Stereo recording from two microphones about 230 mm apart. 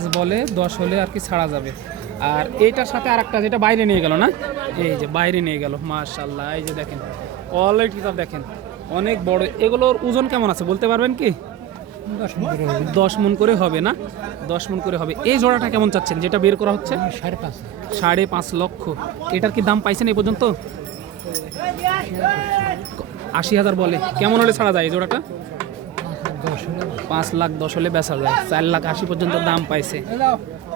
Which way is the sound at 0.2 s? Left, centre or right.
Right.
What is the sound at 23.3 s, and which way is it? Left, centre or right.
Speech, centre.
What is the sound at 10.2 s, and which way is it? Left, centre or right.
Speech, centre.